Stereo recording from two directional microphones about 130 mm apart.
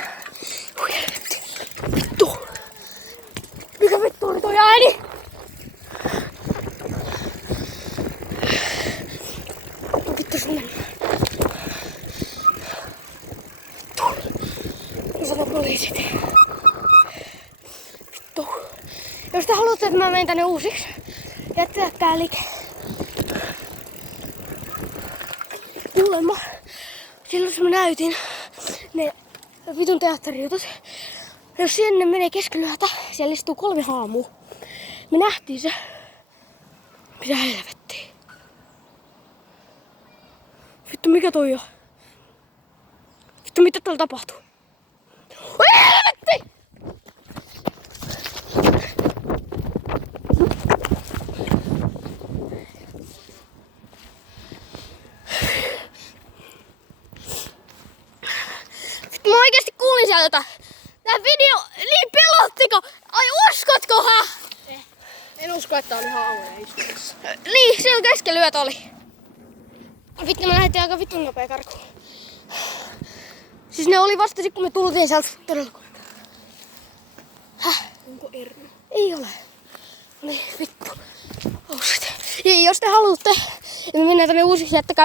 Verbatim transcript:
Vittu. Mikä vittu oli toi ääni? Vittu sinne. Missä ne poliisit? Vittu. Jos te haluatte, että mä menen tänne uusiksi, jättäkää like. Kuulemma. Silloin jos mä näytin ne vitun teatterijutot. Jos sinne menee keskelyötä, siellä istuu kolme haamua. Me nähtiin se. Mitä helvettiä? Vittu mikä toi on? Vittu mitä täällä tapahtuu? Oi helvetti! Vittu mä oikeesti kuulin sieltä. Tää video niin pelottiko? Ai uskotkohan? Eh. En usko, että on ihan alueen istumassa. Niin, siellä keskellä yötä oli. Vittu me lähdettiin aika vitun nopea karkuun. Siis ne oli vasta sit kun me tultiin sieltä todella kovaa. Häh? Onko Erno? Ei ole. Oli vittu. Oh shit. Ja jos te haluatte, että me mennään tänne uusiksi, jättäkää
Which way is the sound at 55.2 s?
20° left (ahead or behind).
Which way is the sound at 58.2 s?
15° left (ahead or behind).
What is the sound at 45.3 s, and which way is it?
Screaming, 10° left (ahead or behind).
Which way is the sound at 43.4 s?
5° left (ahead or behind).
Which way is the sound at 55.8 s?
40° left (ahead or behind).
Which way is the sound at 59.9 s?
25° left (ahead or behind).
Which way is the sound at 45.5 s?
25° left (ahead or behind).